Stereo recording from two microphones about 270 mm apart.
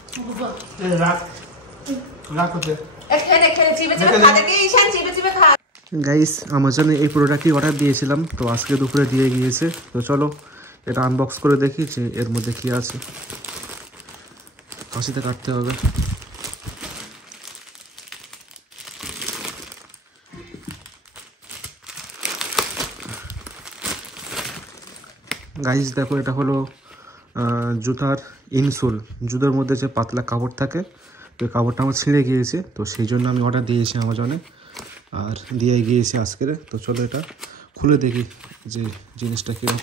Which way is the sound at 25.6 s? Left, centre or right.
Centre.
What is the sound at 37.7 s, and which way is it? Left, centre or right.
Speech, right.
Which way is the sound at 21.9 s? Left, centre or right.
Centre.